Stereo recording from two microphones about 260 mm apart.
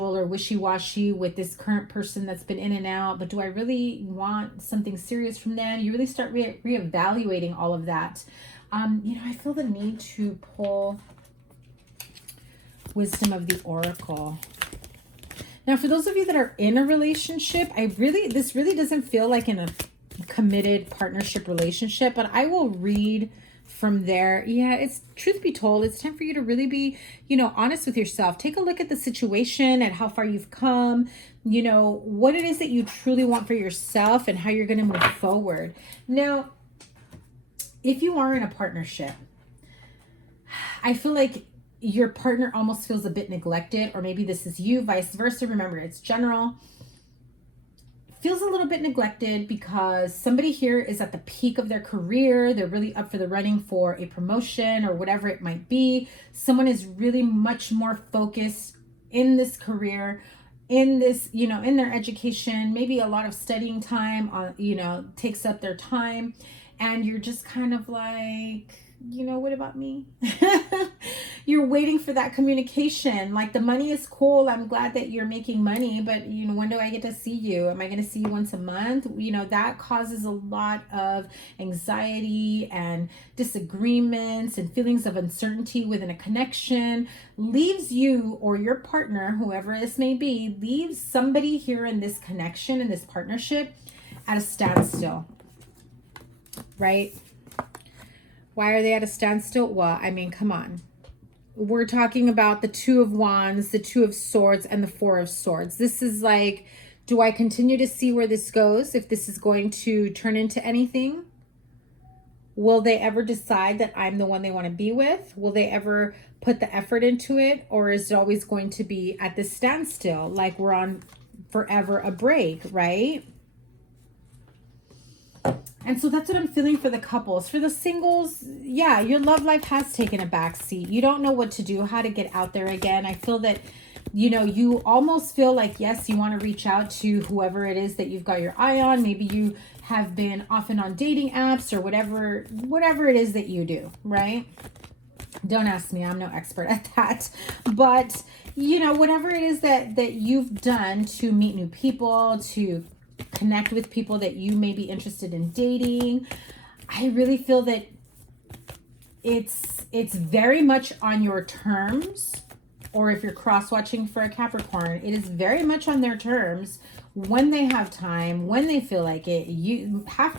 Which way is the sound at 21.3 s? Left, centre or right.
Right.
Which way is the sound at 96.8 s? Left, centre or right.
Right.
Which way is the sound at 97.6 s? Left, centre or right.
Centre.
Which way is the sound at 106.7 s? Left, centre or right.
Right.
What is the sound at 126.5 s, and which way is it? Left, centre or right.
A woman's voice, right.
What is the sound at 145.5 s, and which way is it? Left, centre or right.
A woman's voice, right.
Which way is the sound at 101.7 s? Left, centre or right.
Right.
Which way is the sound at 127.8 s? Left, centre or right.
Right.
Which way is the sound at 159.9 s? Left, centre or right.
Right.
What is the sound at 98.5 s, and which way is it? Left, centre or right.
Speech, right.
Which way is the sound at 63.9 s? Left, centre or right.
Right.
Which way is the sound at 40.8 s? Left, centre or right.
Right.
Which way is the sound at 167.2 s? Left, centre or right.
Right.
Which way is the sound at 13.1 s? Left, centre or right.
Right.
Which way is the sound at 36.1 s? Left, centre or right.
Right.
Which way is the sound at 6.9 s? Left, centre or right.
Right.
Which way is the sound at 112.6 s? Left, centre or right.
Right.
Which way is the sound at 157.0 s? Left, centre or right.
Right.